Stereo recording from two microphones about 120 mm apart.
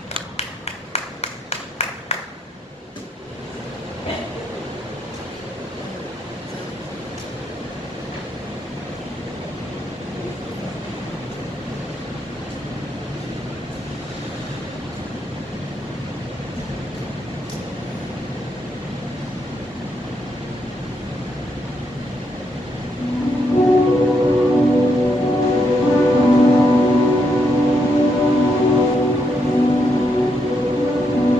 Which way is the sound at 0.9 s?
60° left (ahead or behind).